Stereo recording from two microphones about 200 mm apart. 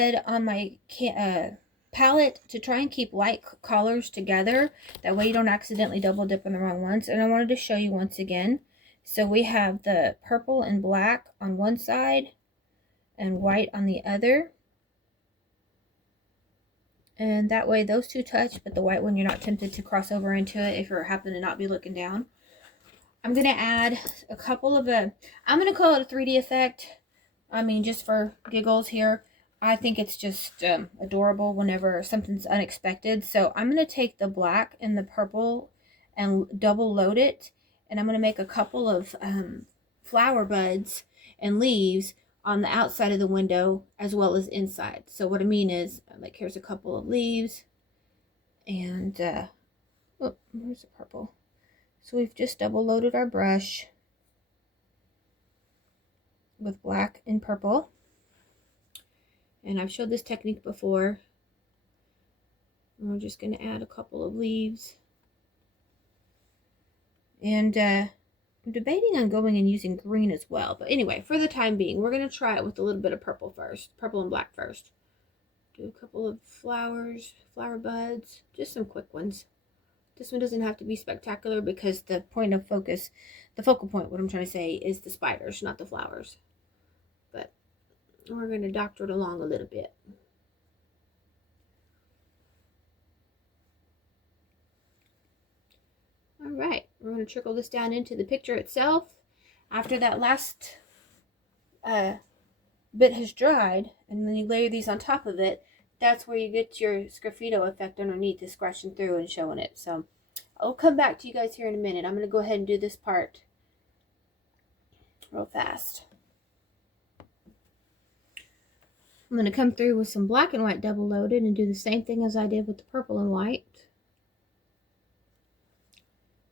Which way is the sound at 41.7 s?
5° right (ahead or behind).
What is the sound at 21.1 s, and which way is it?
Speech, 45° right (ahead or behind).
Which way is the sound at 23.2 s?
40° right (ahead or behind).